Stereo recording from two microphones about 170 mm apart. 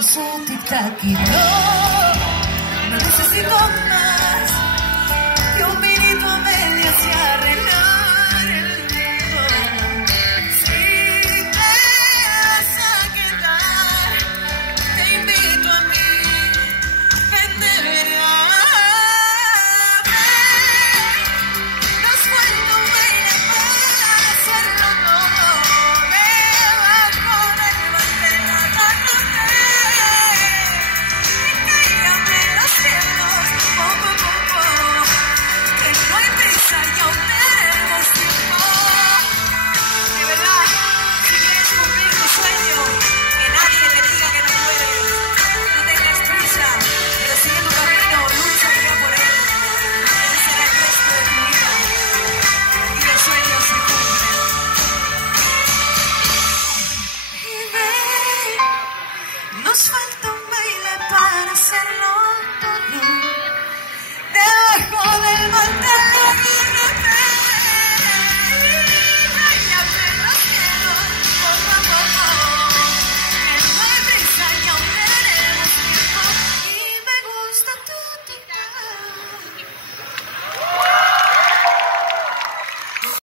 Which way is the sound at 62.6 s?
25° right (ahead or behind).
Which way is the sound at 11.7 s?
55° right (ahead or behind).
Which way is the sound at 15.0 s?
65° right (ahead or behind).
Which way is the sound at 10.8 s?
25° right (ahead or behind).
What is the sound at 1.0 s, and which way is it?
Music, 30° right (ahead or behind).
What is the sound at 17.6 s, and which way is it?
Music, 60° right (ahead or behind).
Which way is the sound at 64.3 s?
30° right (ahead or behind).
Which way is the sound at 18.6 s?
30° right (ahead or behind).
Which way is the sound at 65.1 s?
30° right (ahead or behind).